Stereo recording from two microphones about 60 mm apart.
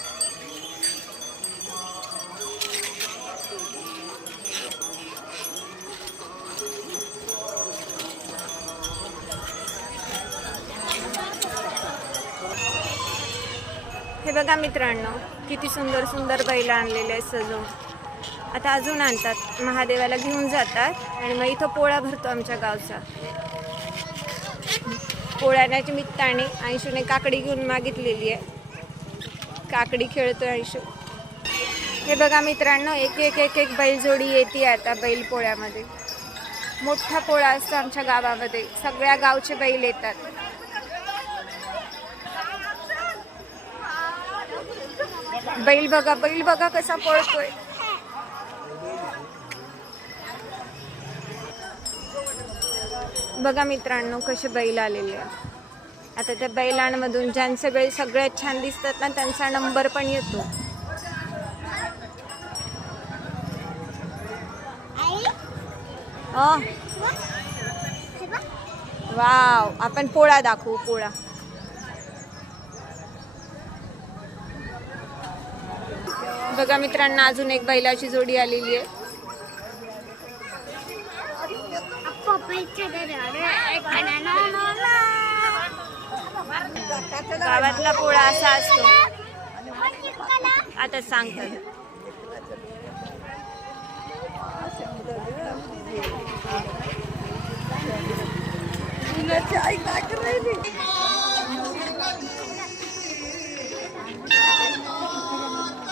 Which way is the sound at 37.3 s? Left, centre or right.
Left.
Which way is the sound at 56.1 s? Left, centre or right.
Centre.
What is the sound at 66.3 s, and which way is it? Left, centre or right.
Speech, centre.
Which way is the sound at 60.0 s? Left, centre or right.
Centre.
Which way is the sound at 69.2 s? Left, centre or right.
Centre.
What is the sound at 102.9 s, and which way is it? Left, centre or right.
Music, left.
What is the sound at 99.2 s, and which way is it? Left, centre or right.
Speech, centre.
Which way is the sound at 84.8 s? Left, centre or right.
Right.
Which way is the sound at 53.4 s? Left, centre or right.
Centre.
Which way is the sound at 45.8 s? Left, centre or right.
Centre.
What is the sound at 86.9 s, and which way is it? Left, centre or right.
Chatter, left.